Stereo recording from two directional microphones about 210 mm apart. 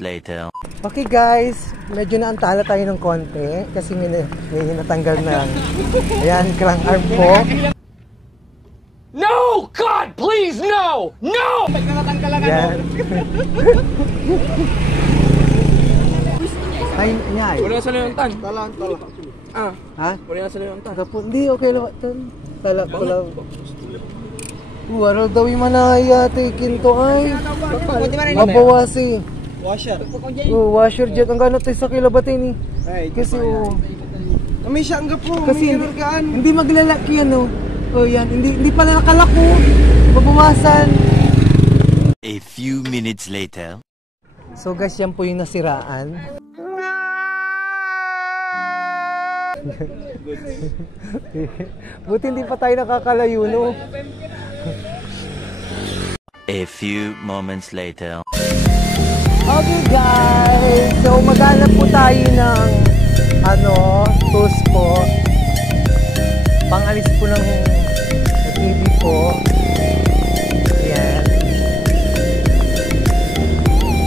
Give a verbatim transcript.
later. Okay guys, medyo naantala tayo ng konti kasi may, may natanggal na ayan, crank arm ko. No! God, please, no! No! Ayan. Ay, ay. Wala sa layontan. Tala, tala. Ah. Ha? Wala sa layontan. Hindi, okay lang. Tala, tala. Wala daw yung manaya, tikin to ay. Mabawasi. Washer. Oh, washer jet. Ang gano'n tayo sa kilabatin eh. Kasi oh. May siya ang gapo. Kasi hindi, hindi maglalaki yan oh. Oh yan, hindi, hindi pala nakalako. Mabawasan. A few minutes later. So guys, yan po yung nasiraan. Buti hindi pa tayo nakakalayo no. A few moments later. Okay guys, so maghanap po tayo ng ano, tools po. Pangalis po ng T V po. Ayan.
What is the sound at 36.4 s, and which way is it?
Speech, 25° left (ahead or behind).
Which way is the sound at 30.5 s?
10° left (ahead or behind).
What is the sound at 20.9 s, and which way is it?
Speech, 20° left (ahead or behind).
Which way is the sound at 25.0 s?
20° left (ahead or behind).